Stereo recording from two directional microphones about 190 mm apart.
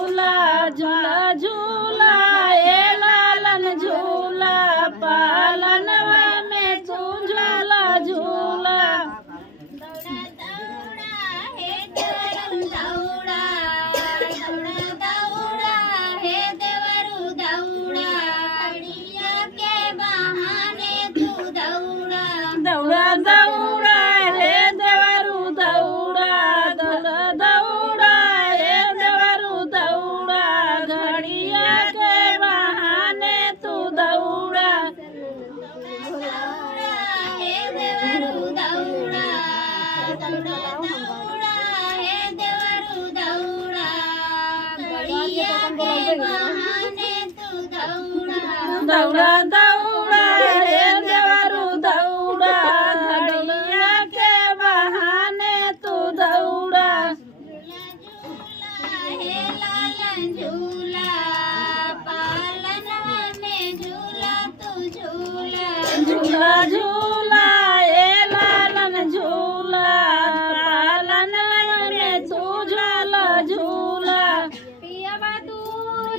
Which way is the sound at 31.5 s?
20° right (ahead or behind).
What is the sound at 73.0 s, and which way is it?
Female singing, 20° right (ahead or behind).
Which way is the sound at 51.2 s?
20° right (ahead or behind).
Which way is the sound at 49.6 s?
20° right (ahead or behind).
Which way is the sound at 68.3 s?
20° right (ahead or behind).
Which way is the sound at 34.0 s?
20° right (ahead or behind).